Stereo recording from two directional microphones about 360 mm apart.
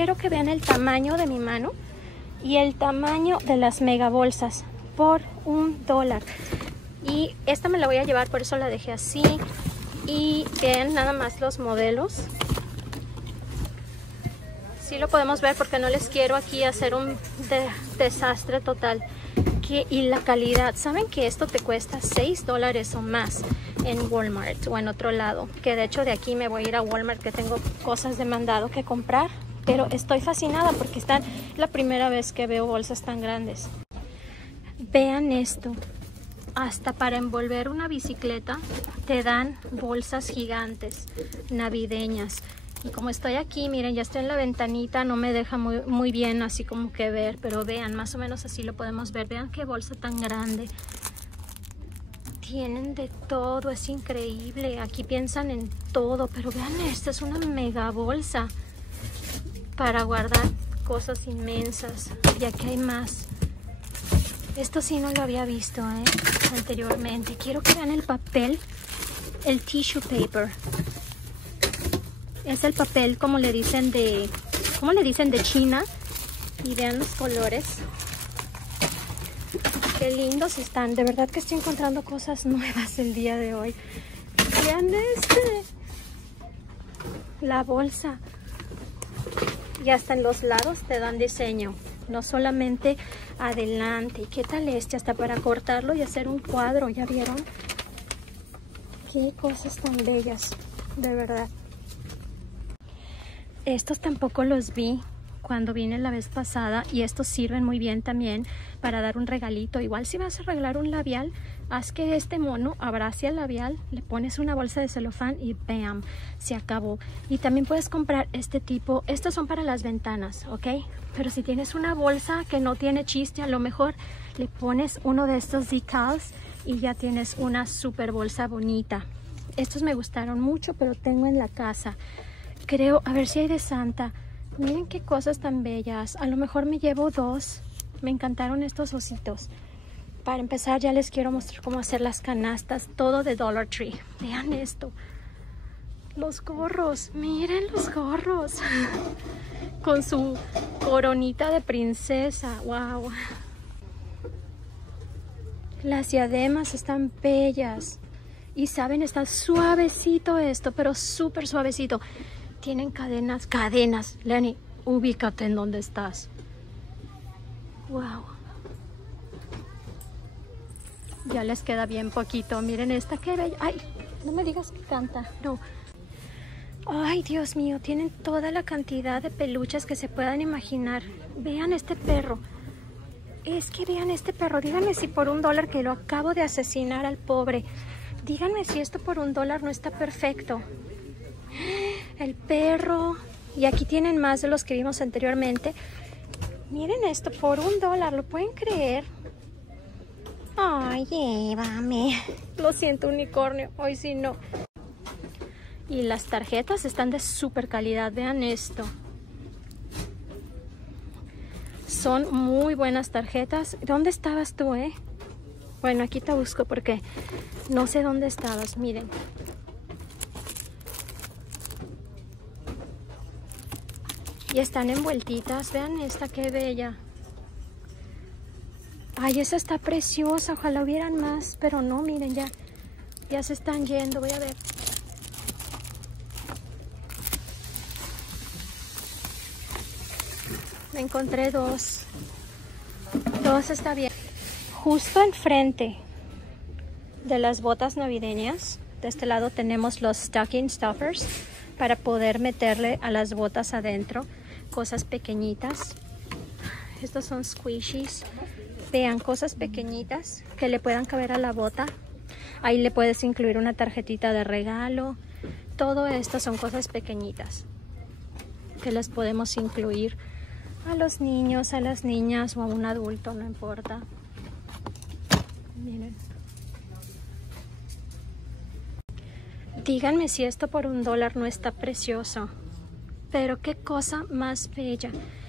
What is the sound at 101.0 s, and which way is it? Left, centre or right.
Speech, centre.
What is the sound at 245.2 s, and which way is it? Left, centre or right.
A woman's voice, centre.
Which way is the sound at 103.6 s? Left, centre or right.
Centre.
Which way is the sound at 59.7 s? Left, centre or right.
Centre.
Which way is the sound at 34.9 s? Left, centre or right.
Centre.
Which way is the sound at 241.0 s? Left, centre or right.
Centre.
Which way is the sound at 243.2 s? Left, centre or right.
Centre.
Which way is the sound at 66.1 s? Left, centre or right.
Right.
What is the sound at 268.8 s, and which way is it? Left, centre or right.
A woman's voice, centre.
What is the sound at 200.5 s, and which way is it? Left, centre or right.
Speech, centre.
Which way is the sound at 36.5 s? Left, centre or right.
Centre.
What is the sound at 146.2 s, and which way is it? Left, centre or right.
A woman's voice, centre.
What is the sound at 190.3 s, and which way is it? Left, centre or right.
A man's voice, centre.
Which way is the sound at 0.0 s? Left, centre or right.
Centre.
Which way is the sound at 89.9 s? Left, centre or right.
Centre.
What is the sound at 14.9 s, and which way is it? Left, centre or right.
Speech, centre.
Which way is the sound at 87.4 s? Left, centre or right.
Centre.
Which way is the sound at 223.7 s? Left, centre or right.
Centre.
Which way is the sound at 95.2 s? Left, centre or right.
Centre.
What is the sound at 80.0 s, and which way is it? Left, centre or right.
A woman's voice, centre.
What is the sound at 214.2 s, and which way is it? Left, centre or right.
Speech, centre.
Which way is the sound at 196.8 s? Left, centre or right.
Centre.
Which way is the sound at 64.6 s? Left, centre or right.
Centre.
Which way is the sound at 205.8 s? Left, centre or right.
Centre.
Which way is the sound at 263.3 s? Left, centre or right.
Centre.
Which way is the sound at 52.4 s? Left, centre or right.
Centre.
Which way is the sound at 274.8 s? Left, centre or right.
Centre.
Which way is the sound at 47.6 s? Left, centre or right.
Centre.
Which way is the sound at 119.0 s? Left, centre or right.
Centre.